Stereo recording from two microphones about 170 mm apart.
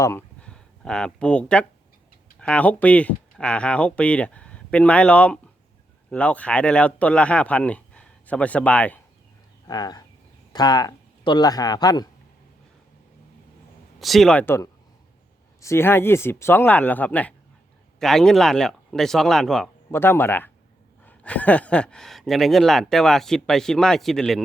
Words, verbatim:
อ่าปลูกจักห้าหกปีอ่าห้าหกปีเนี่ยเป็นไม้ล้อมเราขายได้แล้วต้นละห้าพันนี่สบายสบายอ่าถ้าต้นละห้าพันสี่ร้อยต้นสี่ห้ายี่สิบสองล้านแล้วครับเนี่ยกายเงินล้านแล้วได้สองล้านพอบ่ธรรมดา อย่างได้เงินล้านแต่ว่าคิดไปคิดมาคิดเล่น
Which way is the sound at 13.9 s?
Centre (ahead or behind).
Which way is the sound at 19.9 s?
15° left (ahead or behind).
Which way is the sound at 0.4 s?
5° left (ahead or behind).